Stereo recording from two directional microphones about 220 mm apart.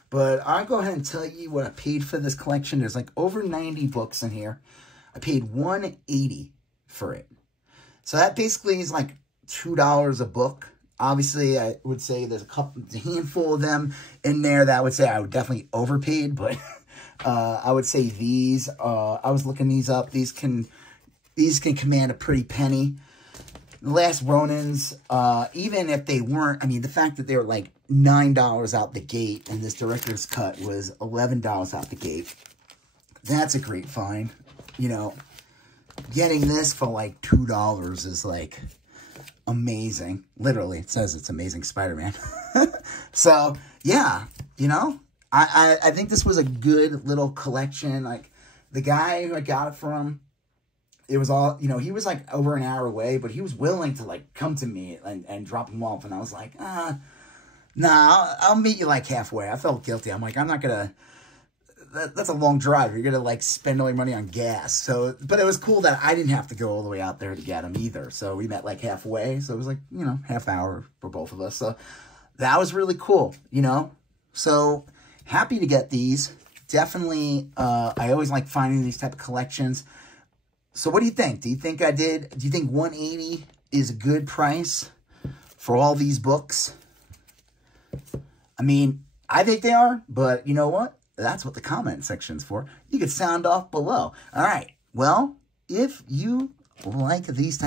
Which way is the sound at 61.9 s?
10° right (ahead or behind).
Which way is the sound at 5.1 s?
5° right (ahead or behind).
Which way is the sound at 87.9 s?
Centre (ahead or behind).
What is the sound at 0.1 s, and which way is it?
Speech, 5° right (ahead or behind).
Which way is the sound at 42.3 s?
25° right (ahead or behind).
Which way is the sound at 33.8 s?
5° right (ahead or behind).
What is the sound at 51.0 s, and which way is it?
Speech, 5° right (ahead or behind).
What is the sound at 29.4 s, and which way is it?
Speech, centre (ahead or behind).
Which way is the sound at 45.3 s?
15° right (ahead or behind).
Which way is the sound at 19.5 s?
5° left (ahead or behind).